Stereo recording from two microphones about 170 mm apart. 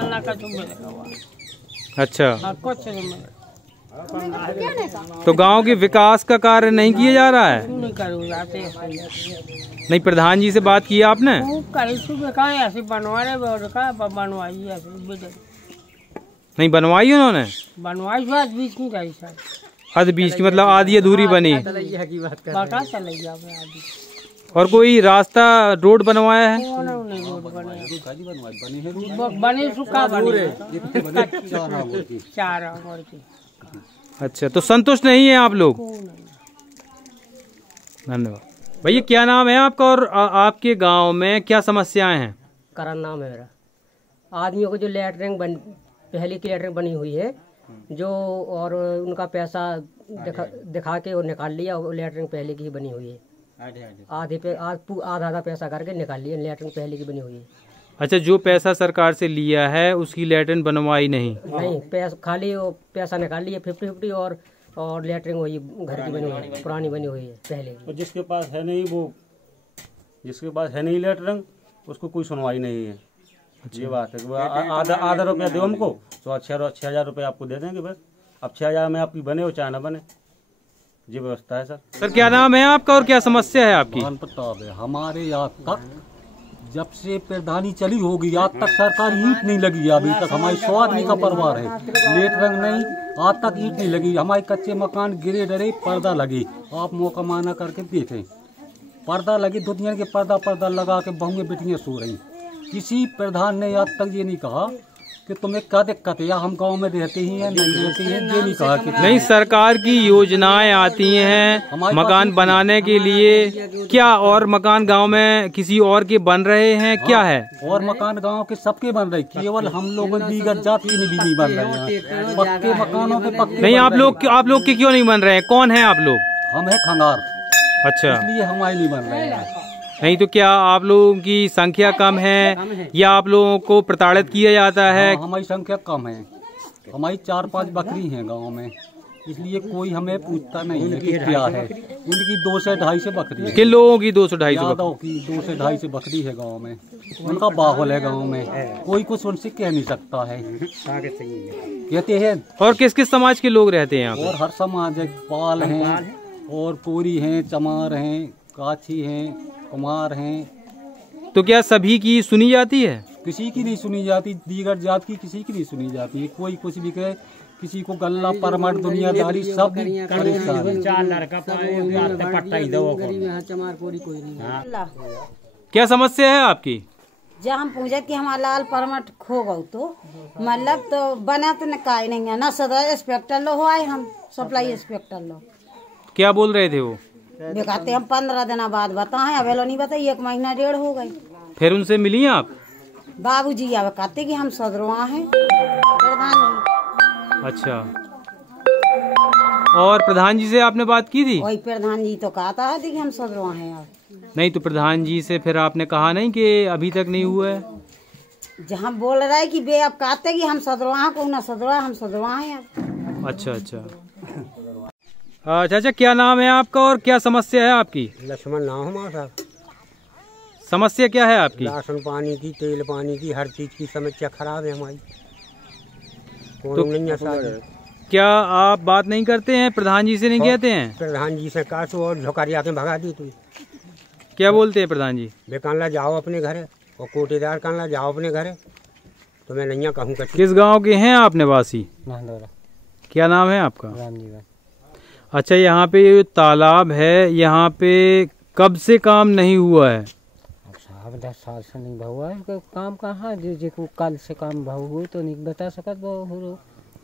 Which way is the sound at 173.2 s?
70° right (ahead or behind).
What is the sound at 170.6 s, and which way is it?
A man's voice, 90° left.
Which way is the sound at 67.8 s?
40° right (ahead or behind).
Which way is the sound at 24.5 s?
Centre (ahead or behind).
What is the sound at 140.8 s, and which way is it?
A man's voice, 90° left.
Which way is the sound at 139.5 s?
5° left (ahead or behind).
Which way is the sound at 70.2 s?
5° right (ahead or behind).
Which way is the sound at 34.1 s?
Centre (ahead or behind).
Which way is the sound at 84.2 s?
10° left (ahead or behind).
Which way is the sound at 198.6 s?
55° right (ahead or behind).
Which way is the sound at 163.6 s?
5° left (ahead or behind).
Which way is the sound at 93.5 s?
5° left (ahead or behind).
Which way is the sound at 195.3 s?
60° right (ahead or behind).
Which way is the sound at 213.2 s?
5° right (ahead or behind).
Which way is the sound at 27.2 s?
30° left (ahead or behind).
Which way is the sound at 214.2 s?
15° right (ahead or behind).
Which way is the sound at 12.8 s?
20° left (ahead or behind).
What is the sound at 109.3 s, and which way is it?
Speech, 5° right (ahead or behind).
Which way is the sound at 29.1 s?
10° left (ahead or behind).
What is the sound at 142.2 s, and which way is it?
Speech, 5° left (ahead or behind).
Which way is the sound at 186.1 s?
Centre (ahead or behind).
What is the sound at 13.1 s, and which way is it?
Speech, 10° left (ahead or behind).